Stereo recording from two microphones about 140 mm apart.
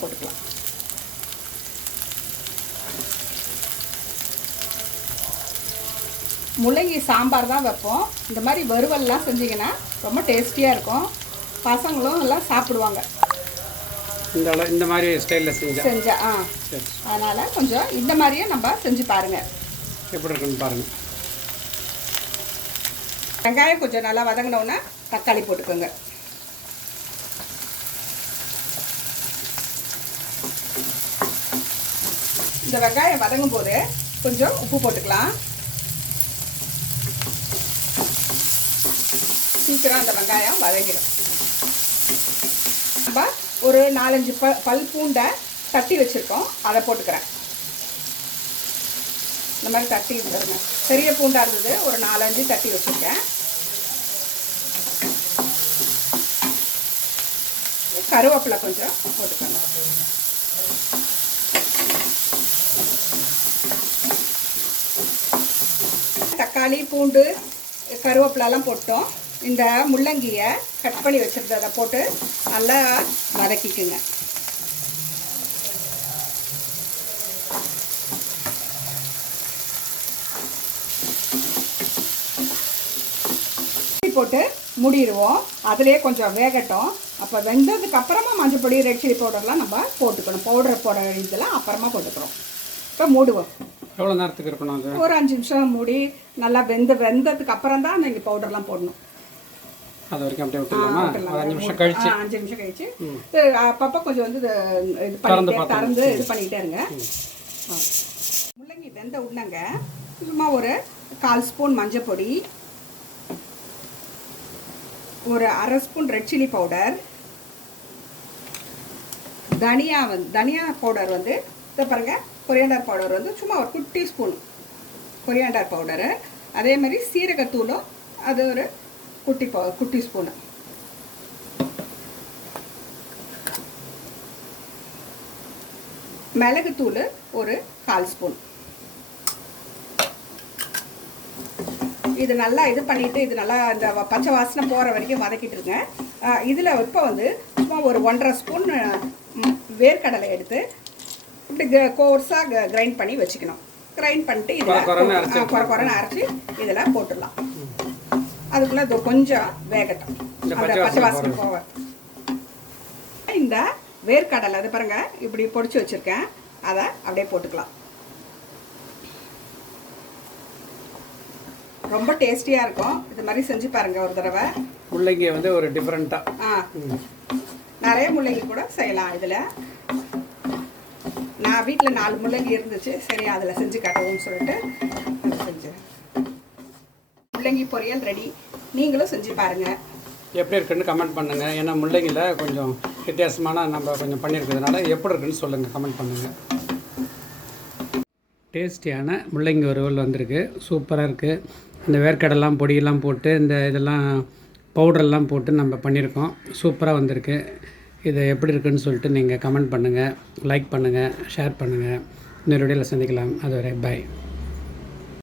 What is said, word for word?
போட்டுக்கலாம். முள்ளங்கி சாம்பார் தான் வைப்போம். இந்த மாதிரி வறுவல்லாம் செஞ்சிங்கன்னா ரொம்ப டேஸ்டியாக இருக்கும். பசங்களும் எல்லாம் சாப்பிடுவாங்க இந்த இந்த மாதிரி ஸ்டைலில் செஞ்சா செஞ்சா ஆ அதனால் கொஞ்சம் இந்த மாதிரியே நம்ம செஞ்சு பாருங்கள், எப்படி இருக்குன்னு பாருங்கள். வெங்காயம் கொஞ்சம் நல்லா வதங்கினோன்னா தக்காளி போட்டுக்கோங்க. இந்த வெங்காயம் வதங்கும் போது கொஞ்சம் உப்பு போட்டுக்கலாம். சீக்கிரம் அந்த வெங்காயம் வதங்கிடும். நம்ம ஒரு நாலஞ்சு ப பல் பூண்டை தட்டி வச்சுருக்கோம், அதை போட்டுக்கிறேன். இந்த மாதிரி தட்டி விட்டுருங்க. பெரிய பூண்டாக இருந்தது ஒரு நாலஞ்சு தட்டி வச்சுருக்கேன். கருவேப்பிலை கொஞ்சம் போட்டுக்கணும். தக்காளி பூண்டு கருவேப்பிலெல்லாம் போட்டோம். இந்த முள்ளங்கியை கட் பண்ணி வச்சுருந்ததை போட்டு நல்லா வதக்கிக்குங்க. போட்டு மூடிடுவோம். அதிலே கொஞ்சம் வேகட்டும். அப்போ வெந்ததுக்கு அப்புறமா மஞ்சள் பொடி ரெட் சில்லி பவுடர்லாம் நம்ம போட்டுக்கணும். பவுடர் போட வேண்டியதெல்லாம் அப்புறமா போட்டுக்கிறோம். இப்போ மூடுவோம். எவ்வளோ நேரத்துக்கு இருக்கணும் அது? ஒரு அஞ்சு நிமிஷம் மூடி நல்லா வெந்த வெந்ததுக்கு அப்புறம் தான் நீங்கள் பவுடர்லாம் போடணும். அது வரைக்கும் அப்படியே விட்டுலாமா? அஞ்சு நிமிஷம் கழிச்சு அஞ்சு நிமிஷம் கழிச்சு அப்பப்போ கொஞ்சம் வந்து இது பண்ணி திறந்து இது பண்ணிக்கிட்டே இருங்க. முள்ளங்கி வெந்த உடனேங்க சும்மா ஒரு கால் ஸ்பூன் மஞ்சள் பொடி, ஒரு அரை ஸ்பூன் ரெட் சில்லி பவுடர், தனியா வந்து தனியா பவுடர் வந்து இதை பாருங்கள், கொரியாண்டர் பவுடர் வந்து சும்மா ஒரு குட்டி ஸ்பூன் கொரியாண்டர் பவுடரு, அதே மாதிரி சீரகத்தூளும் அது ஒரு குட்டி ப குட்டி ஸ்பூனு. மிளகுத்தூள் ஒரு கால் ஸ்பூன். இது நல்லா இது பண்ணிவிட்டு இது நல்லா இந்த பச்சை வாசனை போகிற வரைக்கும் வதக்கிட்டுருங்க. இதில் இப்போ வந்து சும்மா ஒரு ஒன்றரை ஸ்பூன் வேர்க்கடலை எடுத்து இப்படி கோர்ஸாக கிரைண்ட் பண்ணி வச்சுக்கணும். கிரைண்ட் பண்ணிட்டு இதில் குறை குறைன்னு அரைச்சி இதில் போட்டுடலாம். அதுக்குள்ளே இது கொஞ்சம் வேகட்டும், அந்த பச்சை வாசனை போக. இந்த வேர்க்கடலை அது பாருங்கள் இப்படி பொடிச்சு வச்சுருக்கேன், அதை அப்படியே போட்டுக்கலாம். ரொம்ப டேஸ்டியாக இருக்கும். இது மாதிரி செஞ்சு பாருங்கள் ஒரு தடவை. முள்ளங்கி வந்து ஒரு டிஃப்ரெண்ட்டாக ஆ நிறைய முள்ளங்கி கூட செய்யலாம். இதில் நான் வீட்டில் நாலு முள்ளங்கி இருந்துச்சு, சரி அதில் செஞ்சு காட்டுவோம்னு சொல்லிட்டு செஞ்சேன். முள்ளங்கி பொரியல் ரெடி. நீங்களும் செஞ்சு பாருங்கள், எப்படி இருக்குன்னு கமெண்ட் பண்ணுங்கள். ஏன்னா முள்ளங்கியில் கொஞ்சம் வித்தியாசமான நம்ம கொஞ்சம் பண்ணியிருக்கிறதுனால எப்படி இருக்குன்னு சொல்லுங்கள், கமெண்ட் பண்ணுங்கள். டேஸ்டியான முள்ளங்கி வறுவல் வந்திருக்கு, சூப்பராக இருக்குது. இந்த வேர்க்கடலாம் பொடியெல்லாம் போட்டு இந்த இதெல்லாம் பவுடரெல்லாம் போட்டு நம்ம பண்ணியிருக்கோம், சூப்பராக வந்திருக்கு. இது எப்படி இருக்குன்னு சொல்லிட்டு நீங்கள் கமெண்ட் பண்ணுங்கள், லைக் பண்ணுங்கள், ஷேர் பண்ணுங்கள். இன்னொரு வீடியோவில் சந்திக்கலாம். அதுவரை பாய்.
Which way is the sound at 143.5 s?
90° left.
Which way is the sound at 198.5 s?
5° left (ahead or behind).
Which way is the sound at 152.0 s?
90° left.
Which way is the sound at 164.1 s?
90° left.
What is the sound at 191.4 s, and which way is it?
Stir, 5° left (ahead or behind).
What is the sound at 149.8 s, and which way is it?
Speech, 90° left.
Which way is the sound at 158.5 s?
90° left.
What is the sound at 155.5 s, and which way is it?
Speech, 90° left.